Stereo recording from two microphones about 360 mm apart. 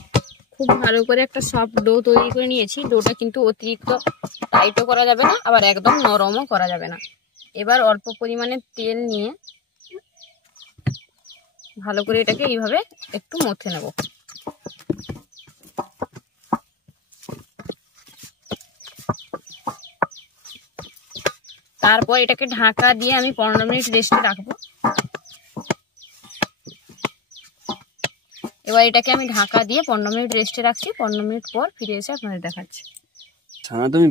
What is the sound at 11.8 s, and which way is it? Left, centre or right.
Speech, centre.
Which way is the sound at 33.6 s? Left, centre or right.
Centre.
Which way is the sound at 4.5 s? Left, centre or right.
Centre.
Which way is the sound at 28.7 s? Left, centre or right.
Centre.